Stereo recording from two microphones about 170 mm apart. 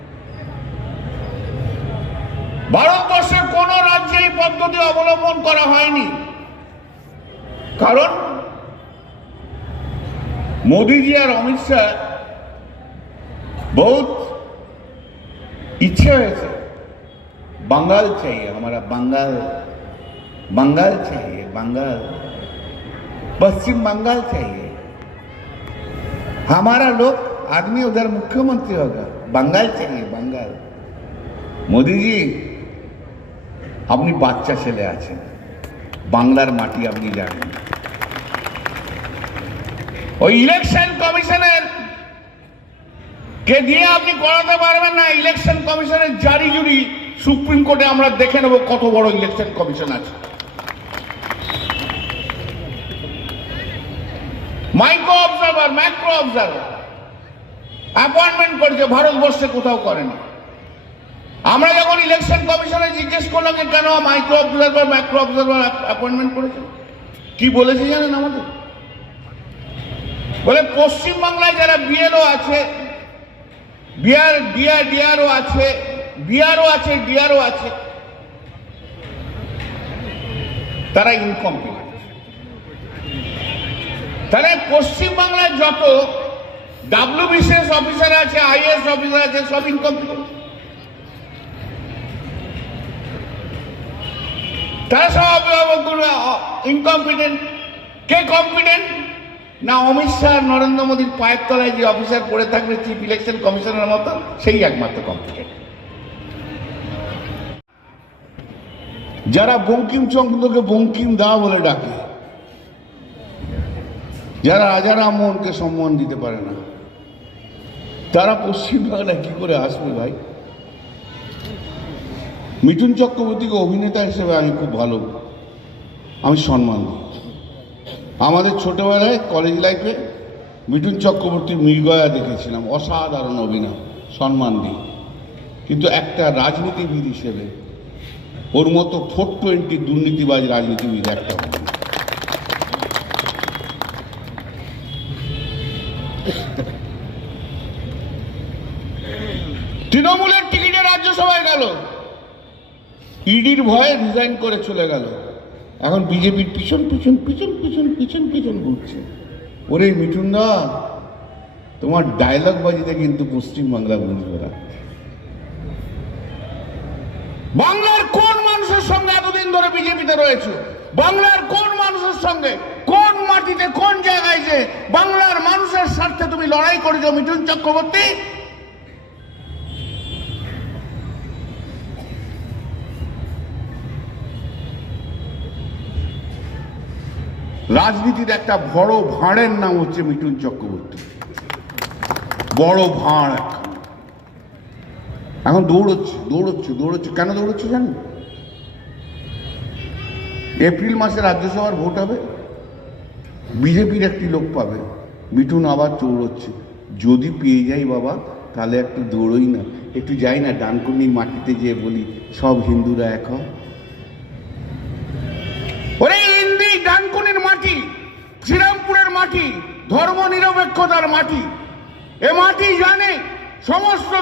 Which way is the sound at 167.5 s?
45° right (ahead or behind).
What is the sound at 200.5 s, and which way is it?
A man's voice, 20° left (ahead or behind).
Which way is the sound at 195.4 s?
20° left (ahead or behind).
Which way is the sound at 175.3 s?
20° left (ahead or behind).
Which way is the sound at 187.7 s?
20° left (ahead or behind).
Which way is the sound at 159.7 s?
35° left (ahead or behind).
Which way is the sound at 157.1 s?
35° left (ahead or behind).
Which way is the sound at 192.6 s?
20° left (ahead or behind).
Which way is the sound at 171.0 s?
45° right (ahead or behind).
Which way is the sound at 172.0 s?
30° left (ahead or behind).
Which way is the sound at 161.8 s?
35° left (ahead or behind).